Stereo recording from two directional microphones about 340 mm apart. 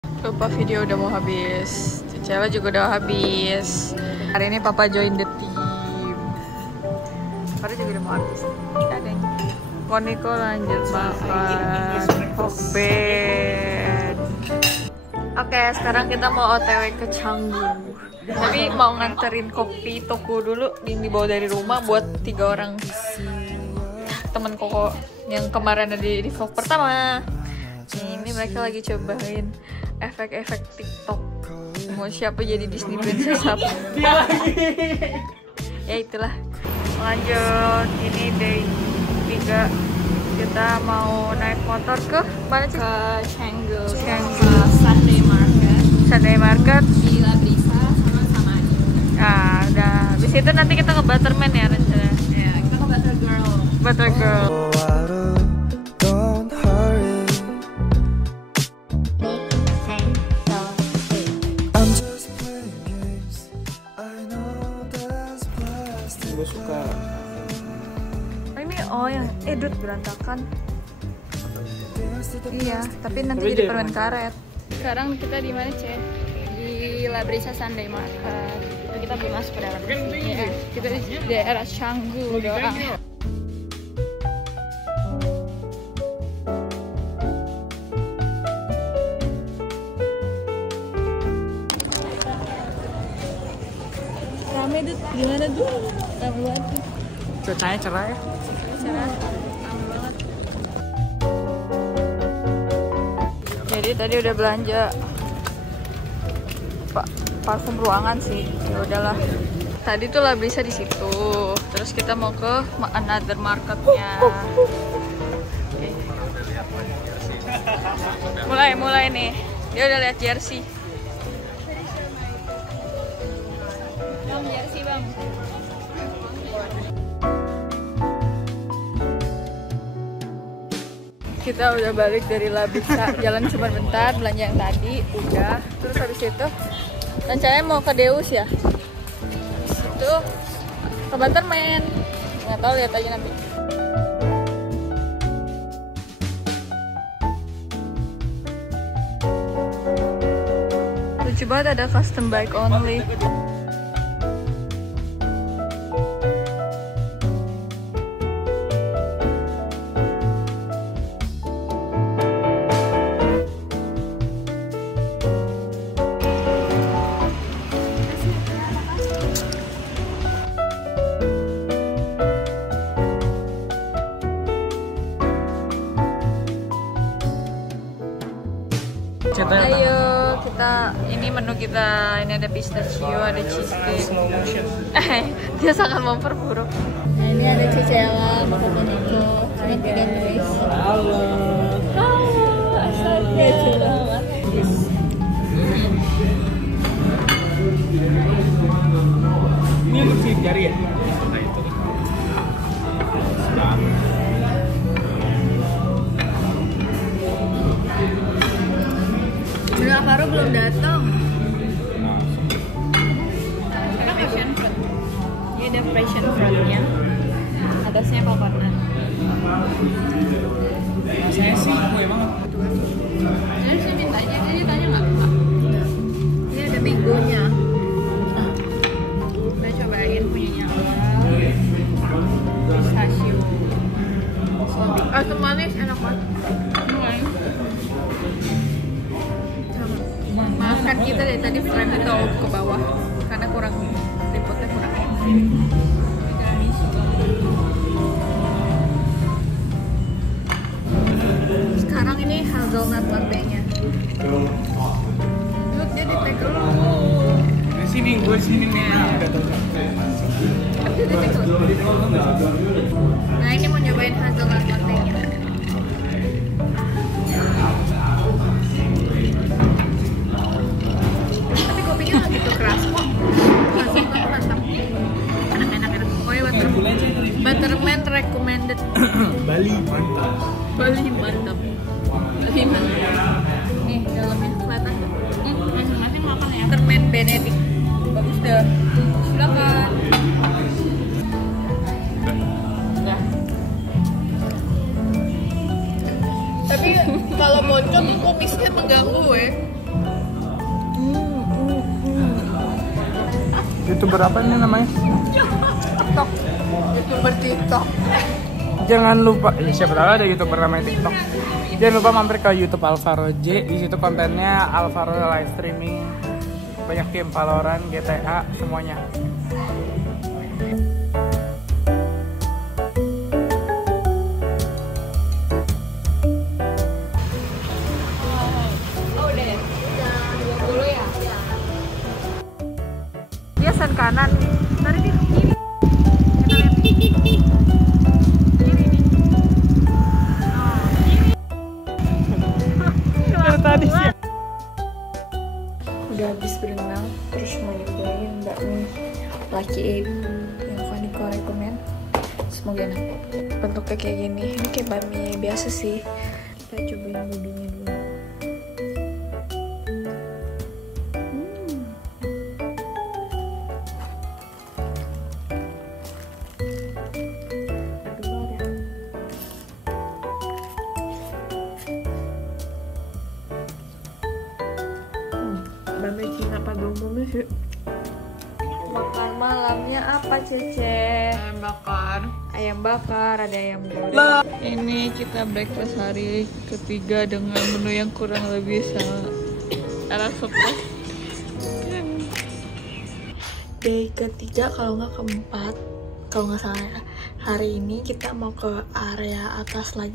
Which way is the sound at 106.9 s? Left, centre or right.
Centre.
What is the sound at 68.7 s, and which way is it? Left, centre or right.
Music, centre.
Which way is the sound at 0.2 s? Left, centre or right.
Centre.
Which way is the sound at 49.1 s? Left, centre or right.
Centre.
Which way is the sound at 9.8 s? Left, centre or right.
Centre.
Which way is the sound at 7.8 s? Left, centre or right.
Centre.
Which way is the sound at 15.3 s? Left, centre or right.
Centre.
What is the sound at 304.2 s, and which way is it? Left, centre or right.
Speech, centre.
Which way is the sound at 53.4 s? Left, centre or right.
Centre.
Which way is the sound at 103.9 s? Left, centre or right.
Centre.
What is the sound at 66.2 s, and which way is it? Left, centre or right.
Music, centre.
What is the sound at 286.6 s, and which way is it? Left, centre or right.
Music, centre.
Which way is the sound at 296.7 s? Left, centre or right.
Centre.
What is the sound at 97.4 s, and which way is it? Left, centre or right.
Speech, centre.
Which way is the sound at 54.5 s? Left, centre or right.
Centre.